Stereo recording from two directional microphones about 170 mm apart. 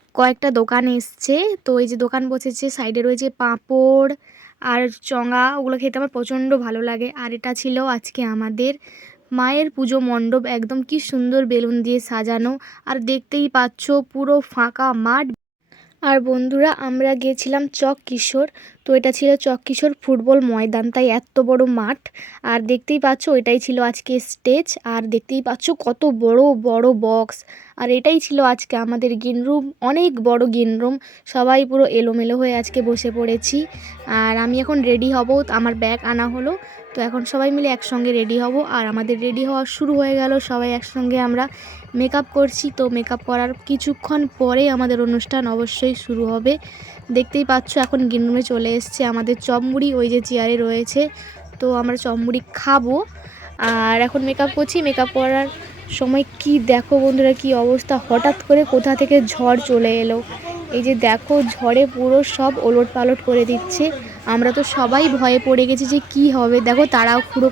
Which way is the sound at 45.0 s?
15° right (ahead or behind).